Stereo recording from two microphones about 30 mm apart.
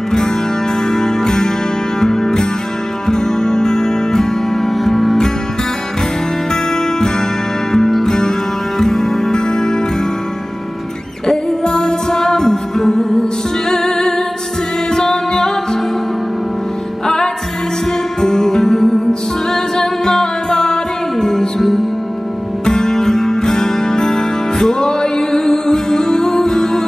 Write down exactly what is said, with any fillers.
For you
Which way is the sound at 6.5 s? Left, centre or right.
Centre.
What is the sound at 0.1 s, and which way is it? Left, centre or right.
Music, left.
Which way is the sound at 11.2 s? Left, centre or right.
Left.